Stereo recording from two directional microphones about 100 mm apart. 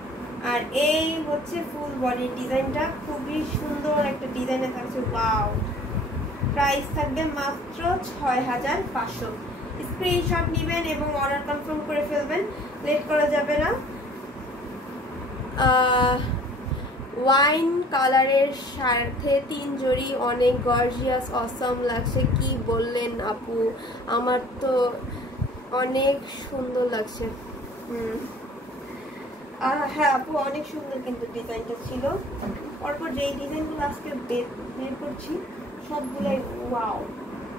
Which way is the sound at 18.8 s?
40° left (ahead or behind).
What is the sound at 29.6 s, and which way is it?
A woman's voice, 5° right (ahead or behind).